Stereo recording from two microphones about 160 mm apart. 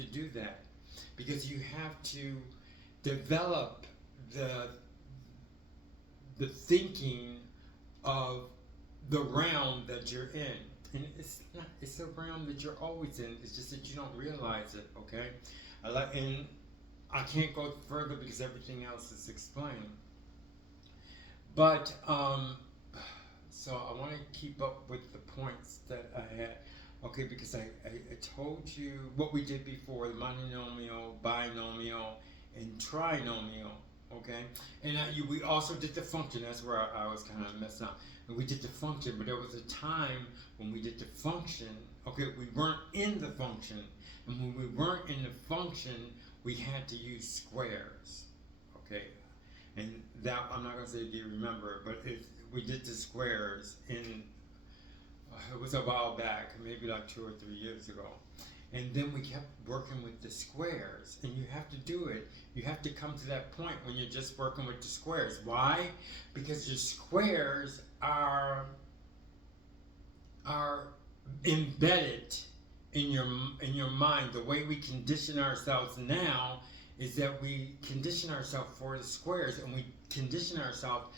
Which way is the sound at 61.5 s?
20° right (ahead or behind).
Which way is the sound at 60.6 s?
20° right (ahead or behind).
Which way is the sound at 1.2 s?
20° right (ahead or behind).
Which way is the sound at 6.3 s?
25° right (ahead or behind).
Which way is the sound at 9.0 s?
20° right (ahead or behind).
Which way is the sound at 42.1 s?
25° right (ahead or behind).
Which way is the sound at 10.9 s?
20° right (ahead or behind).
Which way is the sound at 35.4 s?
25° right (ahead or behind).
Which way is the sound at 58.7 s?
25° right (ahead or behind).